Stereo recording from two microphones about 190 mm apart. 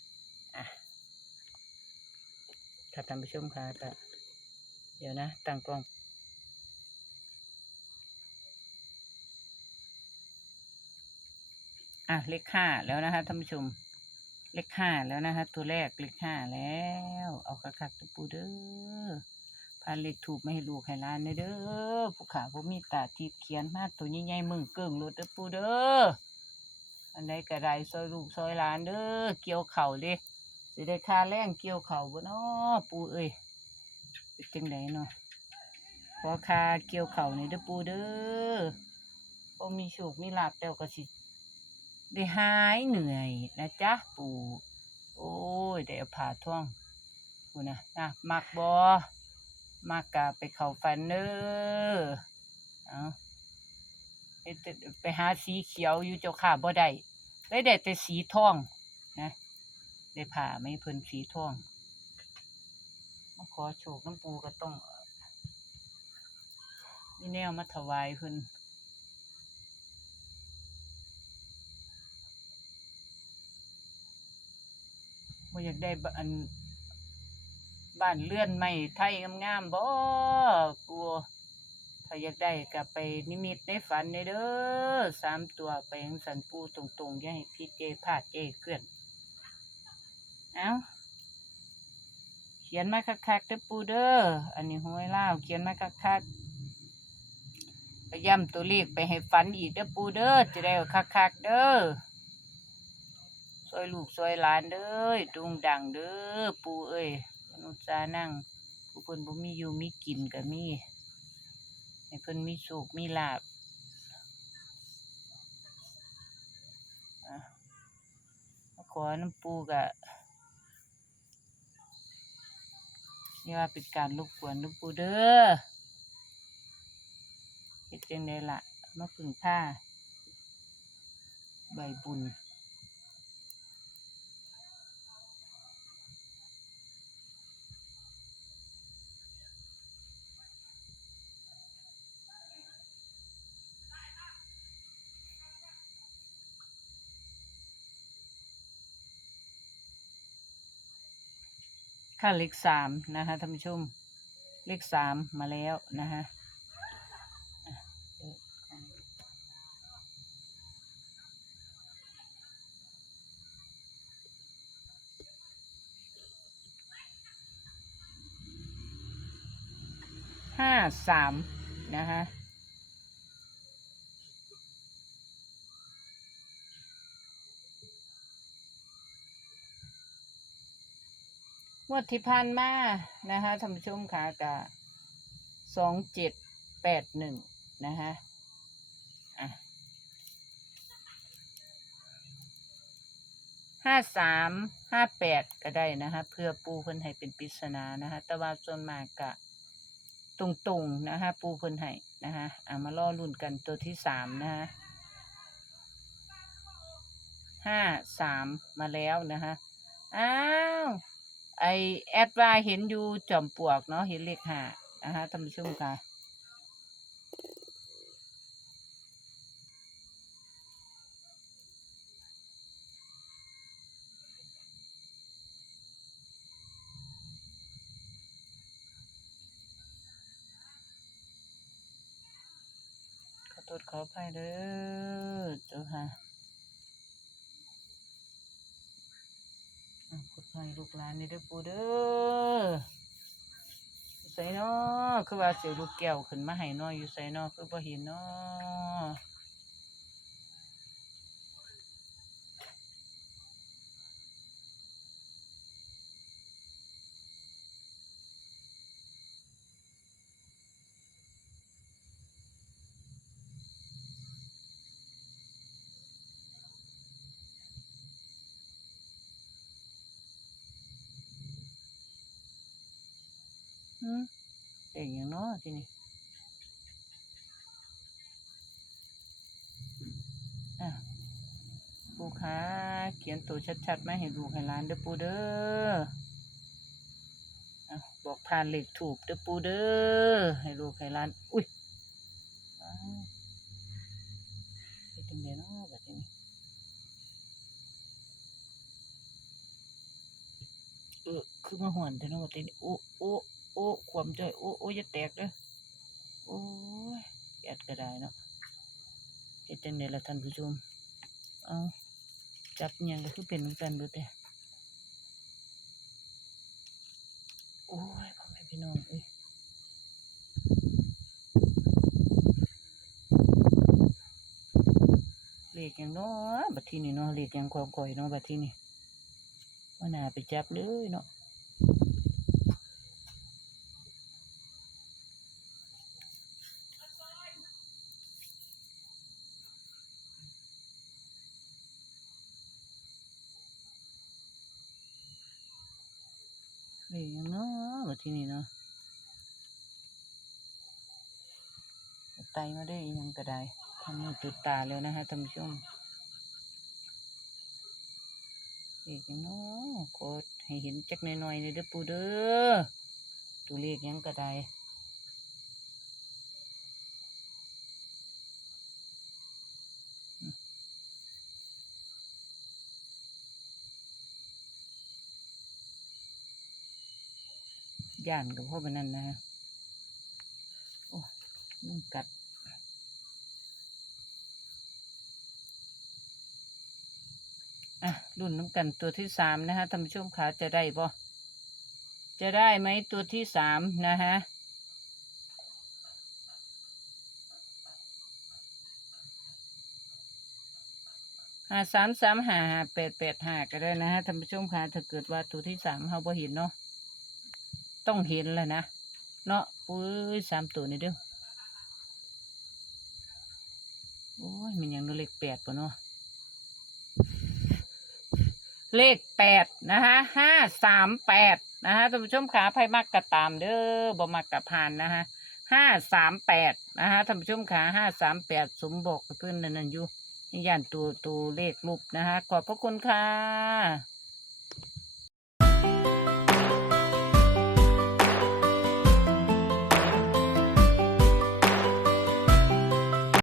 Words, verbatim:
อ่ะครับท่านผู้ชมค่ะก็เดี๋ยวนะตั้งกล้องอ่ะเลขห้าแล้วนะคะท่านผู้ชมเลขห้าแล้วนะคะตัวแรกเลขห้าแล้วเอาคักๆตัวปูเด้อพาเลขถูกไม่ให้ลูกให้หลานเด้อผู้ขาผู้มีตาทิพย์เขียนมาตัวใหญ่ๆมึงเกิ่งรถเด้อปูเด้ออันใดก็ได้ซอยลูกซอยหลานเด้อเกี่ยวเข่าเด้สิได้ค่าแรงเกี่ยวเข่าบ่เนาะปูเอ้ยเป็นจังไดเนาะขอค่าเกี่ยวเข่านี่เด้อปูเด้อพอมีโชคมีลาภแล้วก็สิได้หายเหนื่อยนะจ๊ะปู่โอ้ยได้เอาผ่าท่องกูนะนะมักบอมักกะไปเข้าฝันเด้อเอาไปหาสีเขียวอยู่เจ้าค่ะบ่ได้ได้ได้แต่สีทองนะได้ผ่าไม่เพิ่นสีทองมาขอโชคน้ำปูก็ต้องมีแนวมาถวายเพิ่นบ่อยากได้อันบ้านเลื่อนไม้ไทยงามๆบ่กลัวถ้าอยากได้ก็ไปนิมิตในฝันเด้อสามตัวไปจังซั่นปูตรงๆอย่าให้พี่เจพลาดเจเกินเอ้าเขียนมาคักๆเด้อปูเด้ออันนี้หวยลาวเขียนมาคักๆไปย้ำตัวเลขไปให้ฝันอีกเด้อปูเด้อจะได้คักๆเด้อซอยลูกซอยหลานเด้อดุงดังเด้อปูเอ้ยมนุษย์จานั่งผู้เพิ่นบ่มีอยู่มีกินก็มีให้เพิ่นมีสุขมีลาภอ่ะขอน้ำปูก็นี่ว่าเป็นการรบกวนน้ำปูเด้อเฮ็ดจังได๋ล่ะมาพึ่งพาใบบุญค่ะเลขสามนะคะท่านผู้ชมเลขสามมาแล้วนะคะห้าสามนะคะงวดที่ผ่านมานะคะท่านผู้ชมค่ะกับสองเจ็ดแปดหนึ่งนะคะอ่ะห้าสามห้าแปดก็ได้นะคะเพื่อปูเพิ่นให้เป็นปริศนานะคะแต่ว่าส่วนมากกะตรงๆนะคะปูเพิ่นให้นะคะอ่ะมาล่อลุ่นกันตัวที่สามนะคะห้าสามมาแล้วนะคะอ้าวไอแอดว่าเห็นอยู่จอมปลวกเนาะเห็นเลขห้านะคะท่านผู้ชมค่ะขอโทษขออภัยเด้อเจ้าค่ะ พุทธให้ลูกหลานนี่ได้ปูเด้ออยู่ไสน้อคือว่าเสียวลูกแก้วขึ้นมาให้น้ออยู่ไสน้อคือบ่เห็นน้อเด็กอย่างน้อทีนี้อ่ะปูขาเขียนตัวชัดๆมาให้ลูกให้หลานเด้อปูเด้ออ่ะบอกทานเลขถูกเด้อปูเด้อให้ลูกให้หลานอุ้ยเป็นจังได๋เนาะแบบนี้เออคือมาหวนแต่เนาะแบบนี้โอ้โอ้โอ้ความใจโอ้โอ้จะแตกเลยโอ้ยแอดก็ได้เนาะเฮ็ดจังได๋ล่ะท่านผู้ชมเอาจับเนี่ยก็คือเป็นเหมือนกันเบิดเด้โอ้ยพ่อแม่พี่น้องเอ้ยเลขอย่างเนาะบัดทีนี้เนาะเลขอย่างความก่อยเนาะบัดทีนี้ว่าน่าไปจับเลยเนาะเลยเนาะแบบที่นี่เนาะไตมาได้ยังก็ได้ทำให้ตื่นตาแล้วนะฮะท่านผู้ชมเลขยังเนาะก็ให้เห็นจักหน่อยๆเลยเด้อปูเด้อตัวเลขยังก็ได้ย่านกับพ่อเป็นนั่นนะฮะโอ้มันกัดอ่ะรุ่นน้ำกันตัวที่สามนะฮะท่านผู้ชมขาจะได้บ่จะได้ไหมตัวที่สามนะฮะหาสามสามหาหาแปดแปดหาก็ได้นะฮะท่านผู้ชมขาถ้าเกิดว่าตัวที่สามเขาบ่เห็นเนาะต้องเห็นแล้วนะเนาะปุ้ยสามตัวนี่เด้อโอ้ยมันยังเลขแปดป่ะเนาะเลขแปดนะฮะห้าสามแปดนะฮะท่านผู้ชมขาไพ่มักกระตามเด้อบ่มักกระพานนะฮะห้าสามแปดนะฮะท่านผู้ชมขาห้าสามแปดสมบอกกับเพื่อนนั่นนั่นอยู่ย่านตัวตัวเลขรูปนะฮะขอบพระคุณค่ะ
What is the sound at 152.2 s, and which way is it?
Speech, 15° right (ahead or behind).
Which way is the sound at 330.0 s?
30° right (ahead or behind).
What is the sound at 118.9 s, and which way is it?
Speech, 10° right (ahead or behind).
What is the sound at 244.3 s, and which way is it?
Speech, 15° right (ahead or behind).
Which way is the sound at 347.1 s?
25° right (ahead or behind).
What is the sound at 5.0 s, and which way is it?
Cricket, 5° right (ahead or behind).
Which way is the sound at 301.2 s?
35° right (ahead or behind).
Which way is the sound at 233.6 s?
Centre (ahead or behind).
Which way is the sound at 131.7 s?
15° right (ahead or behind).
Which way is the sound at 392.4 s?
25° right (ahead or behind).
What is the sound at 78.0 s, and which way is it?
Speech, 5° right (ahead or behind).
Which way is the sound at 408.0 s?
20° right (ahead or behind).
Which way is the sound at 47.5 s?
Centre (ahead or behind).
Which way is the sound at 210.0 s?
10° right (ahead or behind).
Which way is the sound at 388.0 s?
20° right (ahead or behind).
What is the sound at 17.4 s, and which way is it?
Cricket, 5° right (ahead or behind).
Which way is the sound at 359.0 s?
15° right (ahead or behind).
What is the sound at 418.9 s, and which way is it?
Speech, 25° right (ahead or behind).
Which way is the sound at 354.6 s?
20° right (ahead or behind).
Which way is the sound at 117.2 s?
5° right (ahead or behind).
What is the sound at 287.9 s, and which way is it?
Speech, 15° right (ahead or behind).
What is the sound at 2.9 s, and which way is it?
Speech, 5° right (ahead or behind).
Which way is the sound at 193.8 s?
10° right (ahead or behind).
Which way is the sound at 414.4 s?
15° right (ahead or behind).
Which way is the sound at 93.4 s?
15° right (ahead or behind).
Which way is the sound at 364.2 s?
40° right (ahead or behind).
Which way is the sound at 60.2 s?
Centre (ahead or behind).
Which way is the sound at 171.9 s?
20° right (ahead or behind).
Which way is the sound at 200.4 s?
15° right (ahead or behind).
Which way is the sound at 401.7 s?
20° right (ahead or behind).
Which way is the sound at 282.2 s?
10° right (ahead or behind).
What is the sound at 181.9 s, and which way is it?
Speech, 20° right (ahead or behind).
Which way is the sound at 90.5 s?
15° right (ahead or behind).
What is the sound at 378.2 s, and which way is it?
Speech, 20° right (ahead or behind).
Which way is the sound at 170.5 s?
15° right (ahead or behind).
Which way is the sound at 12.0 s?
10° right (ahead or behind).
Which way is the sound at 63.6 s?
20° right (ahead or behind).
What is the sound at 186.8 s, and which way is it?
Speech, 20° right (ahead or behind).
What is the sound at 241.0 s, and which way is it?
Speech, 30° right (ahead or behind).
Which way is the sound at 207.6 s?
10° right (ahead or behind).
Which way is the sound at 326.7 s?
20° right (ahead or behind).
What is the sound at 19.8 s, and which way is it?
Speech, 10° right (ahead or behind).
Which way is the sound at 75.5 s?
15° right (ahead or behind).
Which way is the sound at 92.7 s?
20° right (ahead or behind).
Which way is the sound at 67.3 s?
10° right (ahead or behind).